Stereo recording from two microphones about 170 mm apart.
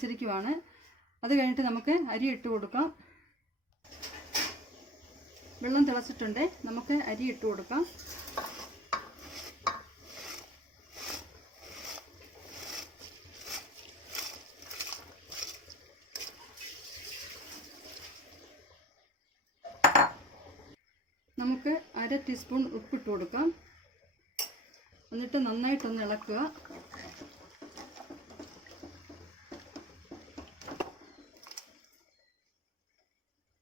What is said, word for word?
വെച്ചിരിക്കുവാണ്. അത് കഴിഞ്ഞിട്ട് നമുക്ക് അരി ഇട്ട് കൊടുക്കാം. വെള്ളം തിളച്ചിട്ടുണ്ട്, നമുക്ക് അരി ഇട്ട് കൊടുക്കാം. നമുക്ക് അര ടീസ്പൂൺ ഉപ്പിട്ട് കൊടുക്കാം. എന്നിട്ട് നന്നായിട്ടൊന്ന് ഇളക്കുക.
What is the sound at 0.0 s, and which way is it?
Speech, 40° right (ahead or behind).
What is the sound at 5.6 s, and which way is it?
Speech, 45° right (ahead or behind).